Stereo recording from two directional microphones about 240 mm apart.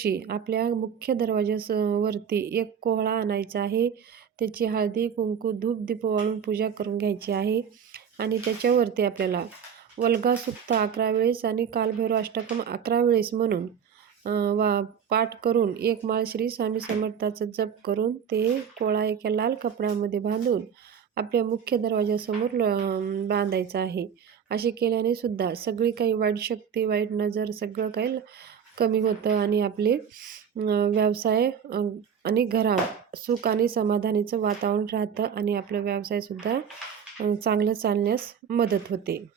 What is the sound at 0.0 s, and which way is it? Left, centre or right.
Speech, right.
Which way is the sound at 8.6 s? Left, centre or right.
Right.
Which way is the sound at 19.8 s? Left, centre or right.
Right.